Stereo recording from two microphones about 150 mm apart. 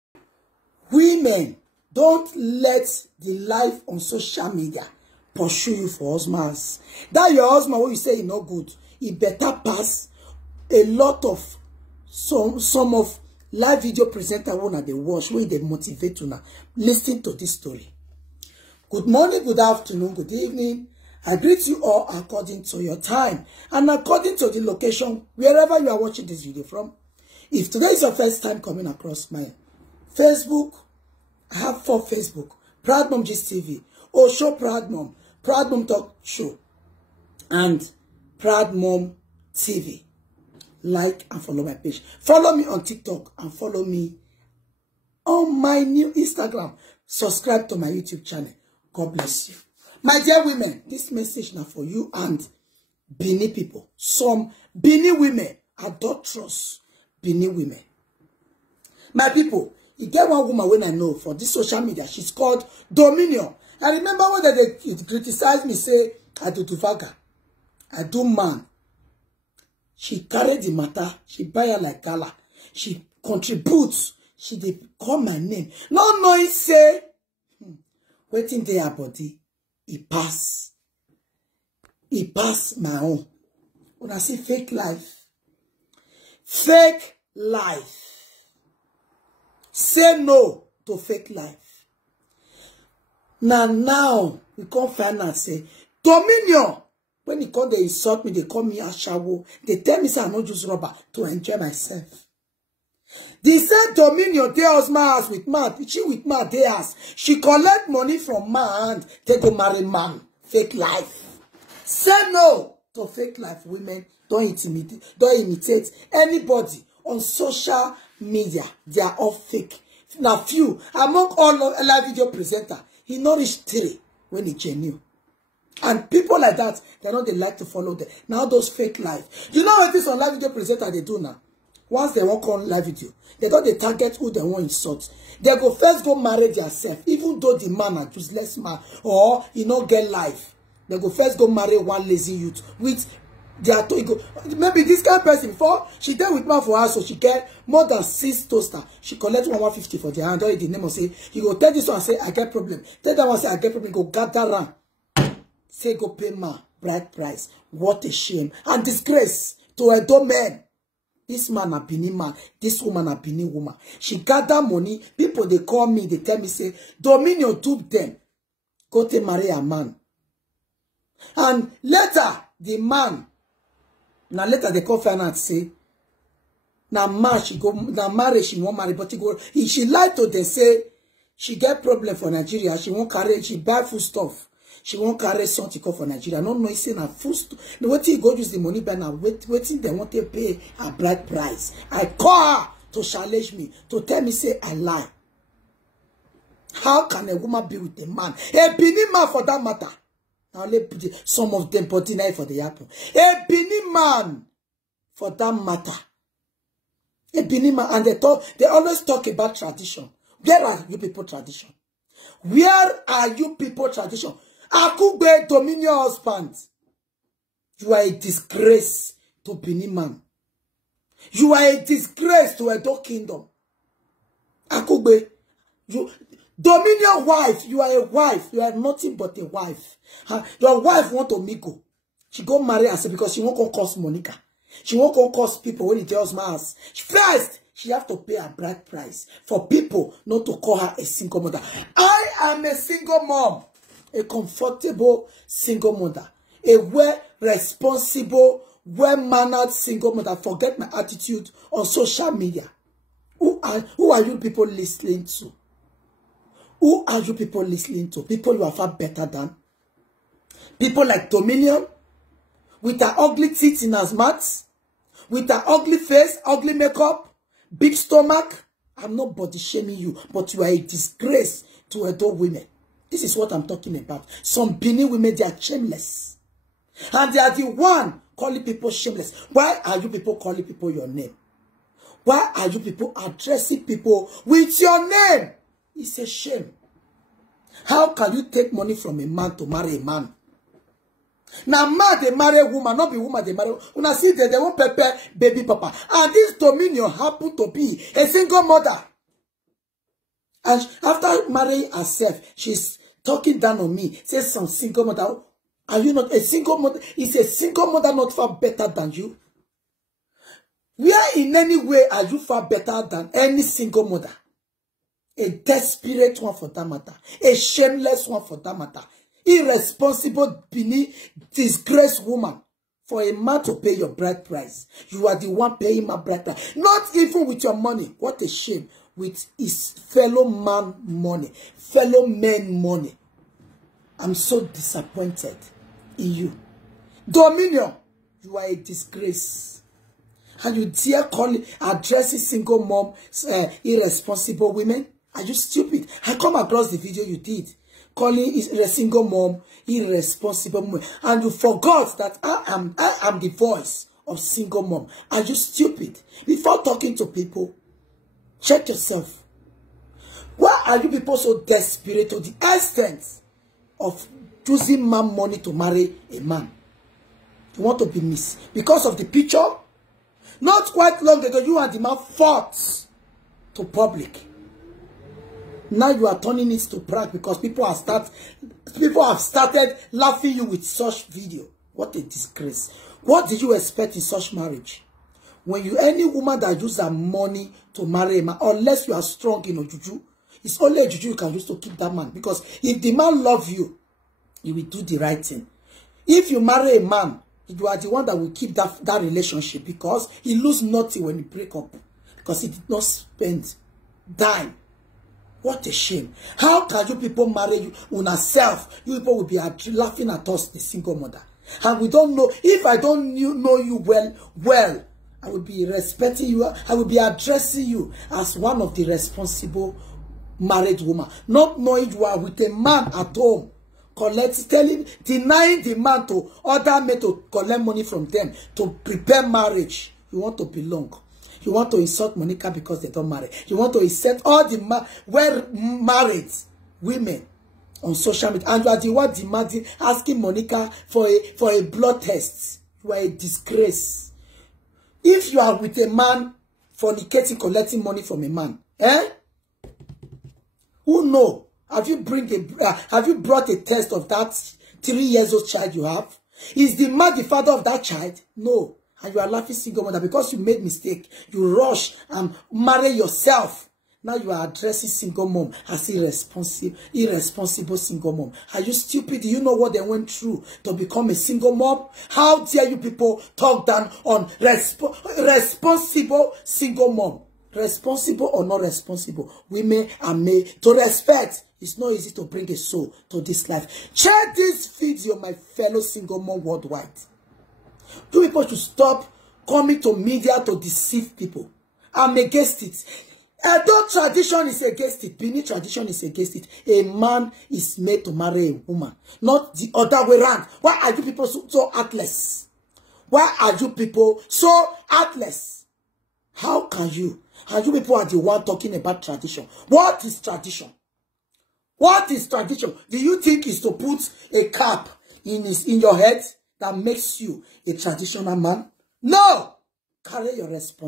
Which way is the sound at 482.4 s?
40° right (ahead or behind).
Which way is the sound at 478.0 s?
25° right (ahead or behind).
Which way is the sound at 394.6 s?
35° right (ahead or behind).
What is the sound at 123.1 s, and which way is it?
Speech, 45° right (ahead or behind).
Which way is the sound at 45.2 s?
25° right (ahead or behind).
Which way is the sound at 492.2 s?
45° right (ahead or behind).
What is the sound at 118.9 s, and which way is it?
Speech, 25° right (ahead or behind).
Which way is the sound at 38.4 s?
45° right (ahead or behind).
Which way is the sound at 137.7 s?
20° right (ahead or behind).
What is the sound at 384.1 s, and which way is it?
Speech, 45° right (ahead or behind).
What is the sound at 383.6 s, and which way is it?
Speech, 25° right (ahead or behind).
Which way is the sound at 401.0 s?
20° right (ahead or behind).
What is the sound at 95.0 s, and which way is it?
Speech, 50° right (ahead or behind).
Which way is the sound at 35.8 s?
45° right (ahead or behind).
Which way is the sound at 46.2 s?
40° right (ahead or behind).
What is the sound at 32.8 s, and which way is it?
Speech, 40° right (ahead or behind).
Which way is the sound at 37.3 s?
25° right (ahead or behind).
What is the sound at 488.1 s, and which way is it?
Speech, 45° right (ahead or behind).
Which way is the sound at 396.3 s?
50° right (ahead or behind).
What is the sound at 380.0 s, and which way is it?
Speech, 45° right (ahead or behind).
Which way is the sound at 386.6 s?
45° right (ahead or behind).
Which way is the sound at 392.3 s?
45° right (ahead or behind).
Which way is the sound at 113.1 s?
25° right (ahead or behind).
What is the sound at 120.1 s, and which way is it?
Speech, 50° right (ahead or behind).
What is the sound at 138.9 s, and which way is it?
Speech, 45° right (ahead or behind).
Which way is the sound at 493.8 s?
45° right (ahead or behind).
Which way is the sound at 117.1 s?
25° right (ahead or behind).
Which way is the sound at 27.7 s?
50° right (ahead or behind).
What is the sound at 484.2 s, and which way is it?
Speech, 20° right (ahead or behind).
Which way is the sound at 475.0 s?
45° right (ahead or behind).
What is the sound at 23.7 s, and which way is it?
Speech, 40° right (ahead or behind).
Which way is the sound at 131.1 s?
45° right (ahead or behind).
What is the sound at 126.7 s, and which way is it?
Speech, 45° right (ahead or behind).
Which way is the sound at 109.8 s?
25° right (ahead or behind).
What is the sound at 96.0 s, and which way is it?
Speech, 20° right (ahead or behind).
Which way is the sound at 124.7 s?
20° right (ahead or behind).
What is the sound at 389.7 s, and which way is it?
Speech, 20° right (ahead or behind).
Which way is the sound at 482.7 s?
20° right (ahead or behind).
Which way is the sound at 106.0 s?
45° right (ahead or behind).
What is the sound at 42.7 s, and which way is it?
Speech, 45° right (ahead or behind).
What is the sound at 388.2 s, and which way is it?
Speech, 45° right (ahead or behind).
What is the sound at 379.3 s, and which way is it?
Speech, 25° right (ahead or behind).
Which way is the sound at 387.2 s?
20° right (ahead or behind).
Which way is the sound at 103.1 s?
35° right (ahead or behind).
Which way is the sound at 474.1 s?
20° right (ahead or behind).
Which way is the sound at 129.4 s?
20° right (ahead or behind).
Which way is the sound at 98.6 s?
50° right (ahead or behind).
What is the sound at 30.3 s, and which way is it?
Speech, 25° left (ahead or behind).